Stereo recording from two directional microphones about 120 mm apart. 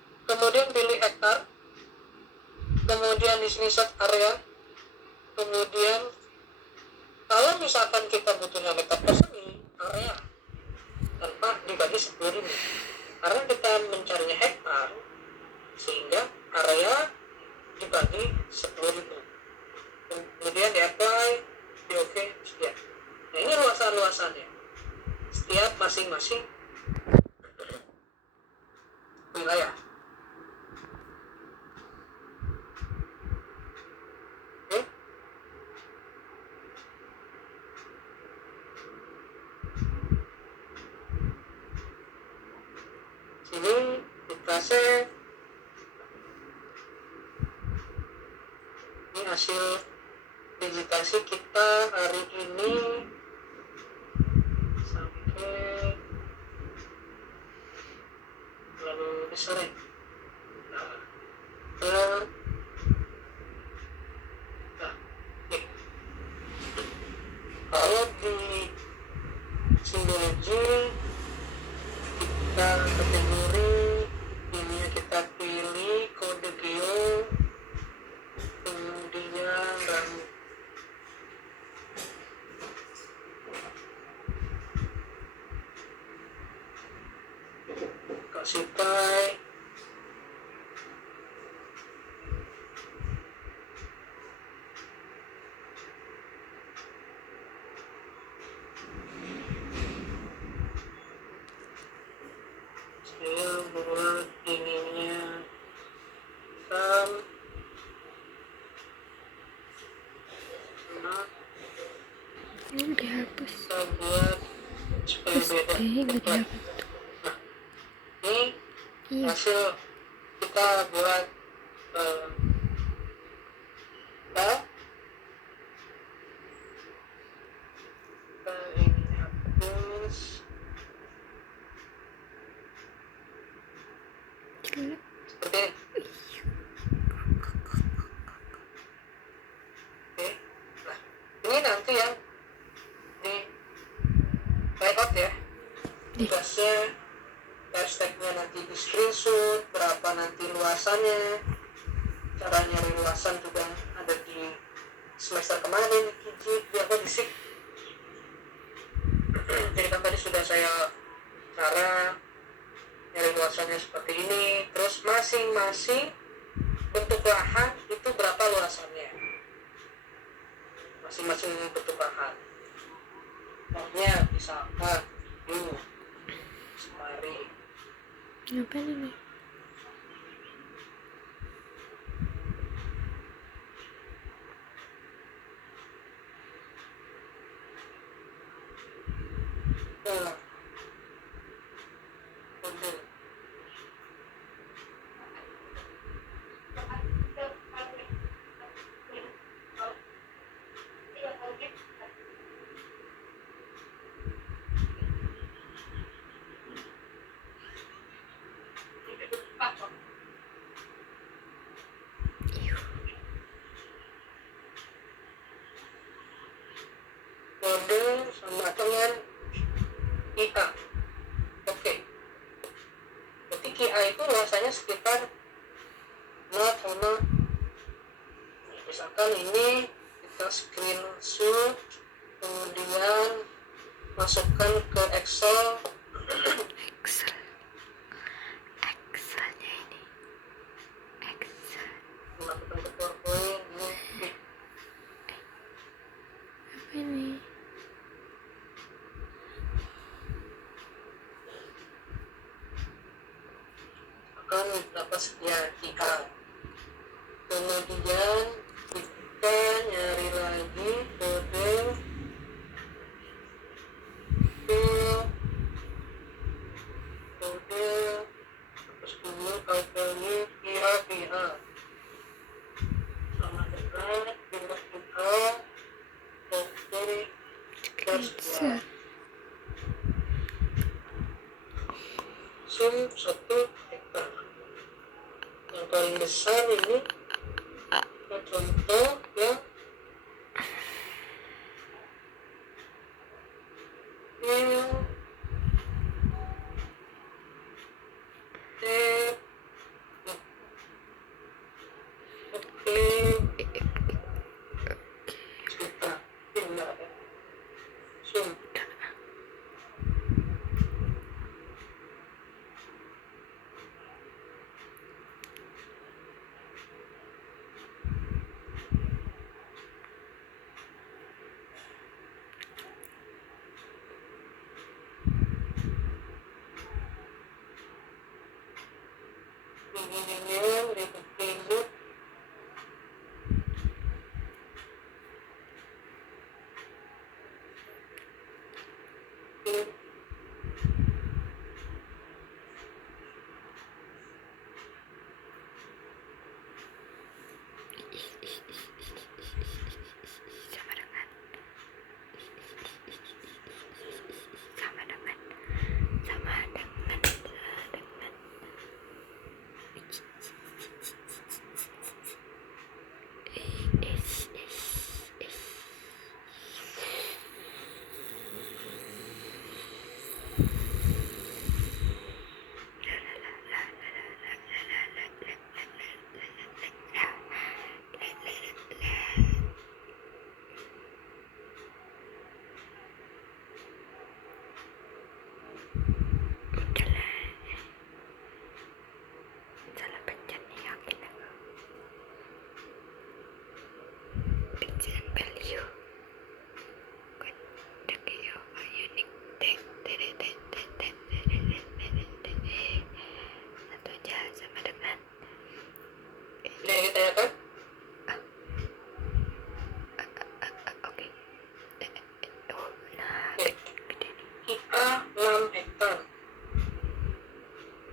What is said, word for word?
kemudian pilih hektar, kemudian di sini set area, kemudian kalau misalkan kita butuhnya meter persegi area tanpa dibagi sepuluh ribu, karena kita mencarinya hektar sehingga area dibagi sepuluh ribu, kemudian di apply, di oke, okay, sekian. Nah ini luasan-luasannya setiap masing-masing wilayah. Oke. Sini kita save. Ini hasil digitasi kita hari ini sampai lalu sore. Nah, nah, nah nih. Kalau di Symbology kita kategori ini kita pilih kode geo, kemudian dan kasih by saya buat ininya tam nah ini dihapus, kita buat supaya beda. Nah, ini iya. Hasil kita buat uh, nah, kita ini hapus seperti ini. Oke, nah ini nanti yang di layout ya, tugasnya hashtagnya nanti di screenshot, berapa nanti luasannya, cara nyari luasan juga ada di semester kemarin di, di apa di sik. Jadi kan tadi sudah saya cara nyari luasannya seperti ini, terus masing-masing bentuk lahan itu berapa luasannya, masing-masing bentuk lahan. Contohnya misalkan yuk Semari. Apa ini? Nah, betul. kode sama dengan I A. Oke. Berarti Q A itu luasannya sekitar nol, misalkan ini kita screenshot, kemudian masukkan ke Excel. Excel. Excelnya ini. Excel. Masukkan ke PowerPoint. Ini. Apa ini? Akan dapat sekian I A. Kemudian kita nyari lagi kode kode terus dulu kali I A I A sama dengan pindah I A oke plus ya sum satu hektar. Yang paling besar ini contoh yang yang eh oke kita pindah ya zoom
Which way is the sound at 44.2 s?
10° right (ahead or behind).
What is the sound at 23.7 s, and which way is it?
A man's voice, 20° right (ahead or behind).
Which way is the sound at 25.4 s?
20° right (ahead or behind).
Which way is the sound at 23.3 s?
20° right (ahead or behind).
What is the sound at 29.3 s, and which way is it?
Speech, 5° right (ahead or behind).